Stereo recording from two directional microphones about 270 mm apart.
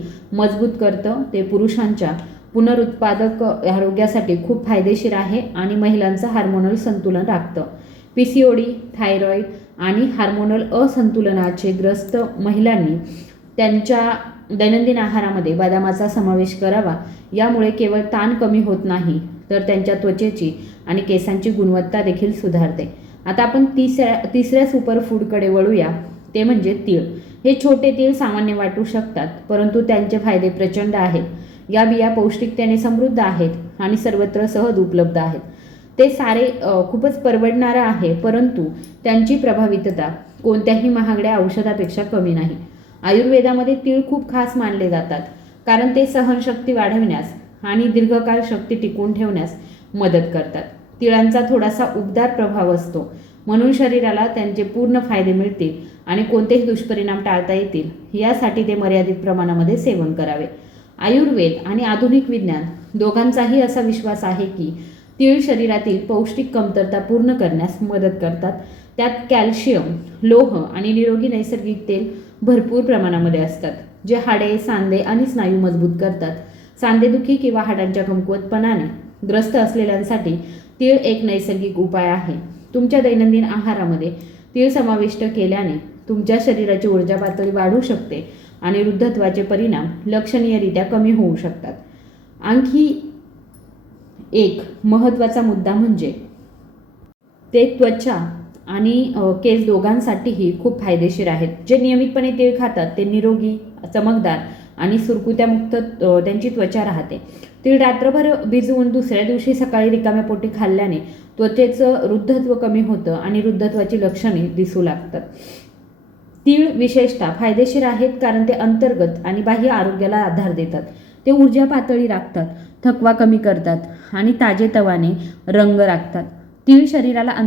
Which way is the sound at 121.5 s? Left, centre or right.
Right.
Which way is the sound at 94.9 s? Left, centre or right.
Right.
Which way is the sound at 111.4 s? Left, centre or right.
Right.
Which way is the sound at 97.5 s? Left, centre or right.
Right.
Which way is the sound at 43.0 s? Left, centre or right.
Right.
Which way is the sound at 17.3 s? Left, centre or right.
Right.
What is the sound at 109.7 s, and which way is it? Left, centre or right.
A woman's voice, right.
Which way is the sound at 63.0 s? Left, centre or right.
Right.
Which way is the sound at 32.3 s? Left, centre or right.
Right.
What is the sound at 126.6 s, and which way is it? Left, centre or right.
A woman's voice, centre.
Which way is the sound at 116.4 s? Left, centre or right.
Right.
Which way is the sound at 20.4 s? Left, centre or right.
Right.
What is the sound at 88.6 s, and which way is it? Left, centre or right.
A woman's voice, right.